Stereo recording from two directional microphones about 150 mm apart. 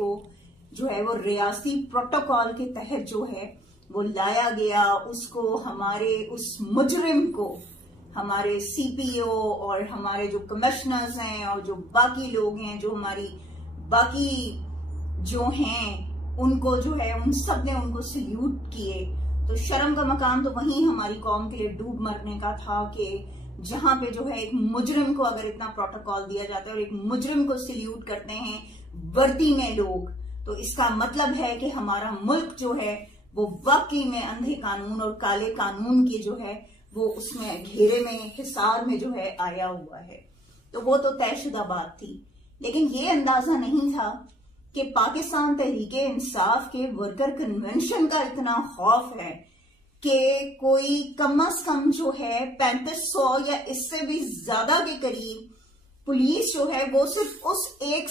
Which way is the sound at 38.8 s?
30° left (ahead or behind).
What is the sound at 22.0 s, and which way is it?
A woman's voice, 35° left (ahead or behind).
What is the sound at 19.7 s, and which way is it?
A woman's voice, 35° left (ahead or behind).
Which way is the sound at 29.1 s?
40° left (ahead or behind).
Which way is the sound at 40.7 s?
30° left (ahead or behind).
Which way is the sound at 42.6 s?
35° left (ahead or behind).